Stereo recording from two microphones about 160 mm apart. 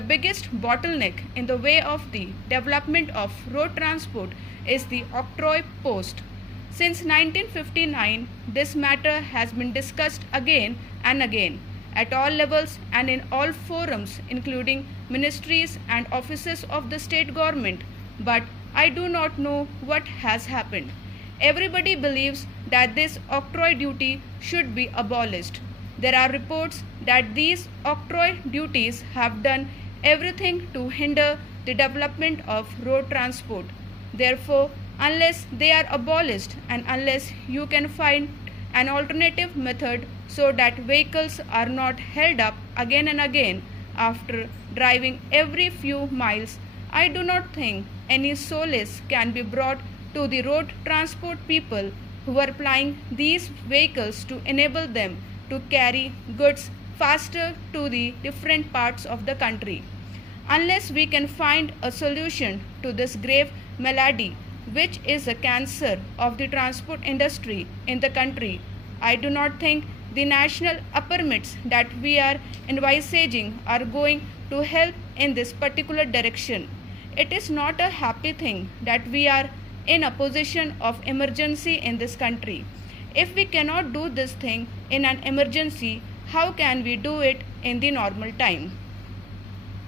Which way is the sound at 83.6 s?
45° left (ahead or behind).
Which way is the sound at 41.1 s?
50° left (ahead or behind).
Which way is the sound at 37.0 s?
5° left (ahead or behind).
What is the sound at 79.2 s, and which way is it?
A woman's voice, 45° left (ahead or behind).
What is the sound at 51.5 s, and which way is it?
Speech, 45° left (ahead or behind).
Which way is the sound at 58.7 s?
50° left (ahead or behind).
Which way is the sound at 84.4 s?
5° left (ahead or behind).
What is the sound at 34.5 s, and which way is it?
A woman's voice, 45° left (ahead or behind).